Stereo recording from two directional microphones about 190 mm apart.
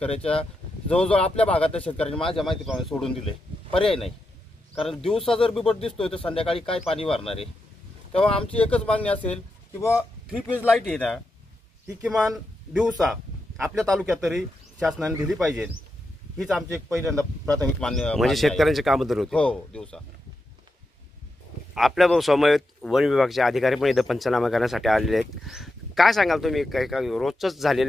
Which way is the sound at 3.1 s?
30° left (ahead or behind).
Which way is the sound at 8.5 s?
5° left (ahead or behind).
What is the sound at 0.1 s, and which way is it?
Speech, 30° left (ahead or behind).